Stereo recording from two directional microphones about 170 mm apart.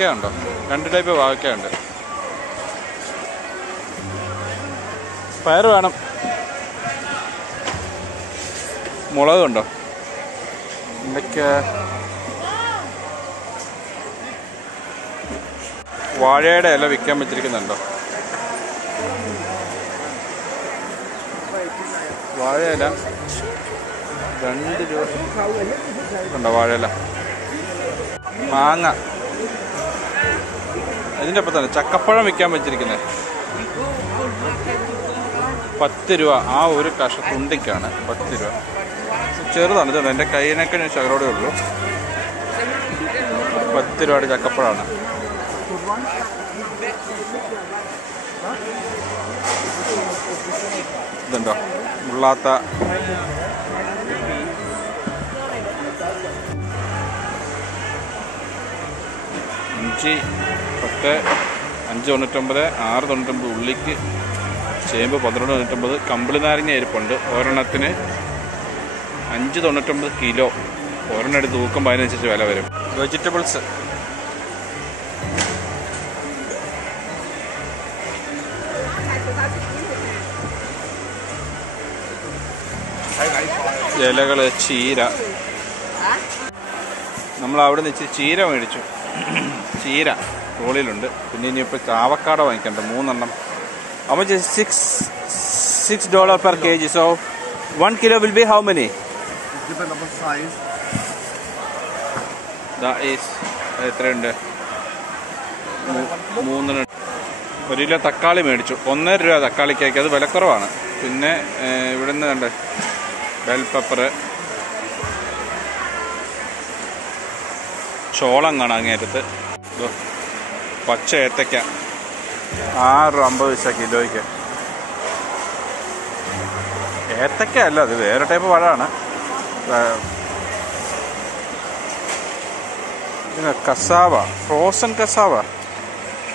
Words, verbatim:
ഉണ്ടോ? രണ്ട് ടൈപ്പ് വാഴക്കയുണ്ട്. പയർ വേണം. മുളകുണ്ടോ? എന്തൊക്കെ വാഴയുടെ ഇല വിൽക്കാൻ വെച്ചിരിക്കുന്നുണ്ടോ? വാഴയില രണ്ട് രൂപ ഉണ്ടോ? വാഴയില. മാങ്ങ അതിൻ്റെ ഒപ്പം തന്നെ ചക്കപ്പഴം വിൽക്കാൻ വെച്ചിരിക്കുന്നത് പത്ത് രൂപ. ആ ഒരു കഷ തുണ്ടിക്കാണ് പത്ത് രൂപ. ചെറുതാണ്, ചെറുത് എൻ്റെ കയ്യിനൊക്കെ ശകലോടെ ഉള്ളൂ. പത്ത് രൂപയുടെ ചക്കപ്പഴമാണ്. ഇതുണ്ടോ മുള്ളാത്ത ഇഞ്ചി പത്ത് അഞ്ച് തൊണ്ണൂറ്റൊമ്പത് ആറ് തൊണ്ണൂറ്റൊമ്പത്. ഉള്ളിക്ക് ചേമ്പ് പന്ത്രണ്ട് തൊണ്ണൂറ്റൊമ്പത്. കമ്പിളി നാരങ്ങ അരിപ്പുണ്ട് ഒരെണ്ണത്തിന് അഞ്ച് തൊണ്ണൂറ്റൊമ്പത് കിലോ. ഒരെണ്ണം എടുത്ത് തൂക്കം അതിനനുസരിച്ച് വില വരും. വെജിറ്റബിൾസ് ഇലകള് ചീര. നമ്മൾ അവിടെ നിന്ന് ഇച്ചിരി ചീര മേടിച്ചു. ചീര ട്രോളിയിലുണ്ട്. പിന്നെ ഇനിയിപ്പോൾ ചാവക്കാട വാങ്ങിക്കണ്ട മൂന്നെണ്ണം. അപ്പോൾ six six dollar per K G. So one kilo will be how many? എത്രയുണ്ട്? മൂന്നെണ്ണം. ഒരു കിലോ തക്കാളി മേടിച്ചു. ഒന്നര രൂപ തക്കാളിക്കേക്ക്. അത് വിലക്കുറവാണ്. പിന്നെ ഇവിടെ നിന്ന് കണ്ടേ ബെൽ പെപ്പർ, ചോളം കാണാം അങ്ങേറ്റത്ത്. പച്ച ഏത്തക്ക ആറ് രൂപ അമ്പത് പൈസ കിലോയ്ക്ക്. ഏത്തക്ക അല്ല, അത് വേറെ ടൈപ്പ് പഴമാണ്. പിന്നെ കസാവ, ഫ്രോസൺ കസാവ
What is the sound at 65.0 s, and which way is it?
Speech, 10° left (ahead or behind).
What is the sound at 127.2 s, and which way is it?
Speech, 5° left (ahead or behind).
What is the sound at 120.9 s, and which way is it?
Speech, centre (ahead or behind).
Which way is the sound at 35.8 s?
5° right (ahead or behind).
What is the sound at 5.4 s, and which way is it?
Speech, 25° left (ahead or behind).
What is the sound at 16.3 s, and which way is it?
Speech, 5° left (ahead or behind).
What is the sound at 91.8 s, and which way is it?
Speech, 10° left (ahead or behind).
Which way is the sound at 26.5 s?
10° left (ahead or behind).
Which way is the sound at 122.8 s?
5° left (ahead or behind).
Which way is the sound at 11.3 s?
10° left (ahead or behind).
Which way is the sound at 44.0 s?
5° left (ahead or behind).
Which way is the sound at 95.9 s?
15° left (ahead or behind).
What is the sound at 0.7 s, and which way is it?
Speech, 5° left (ahead or behind).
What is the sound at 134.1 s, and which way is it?
Speech, 5° right (ahead or behind).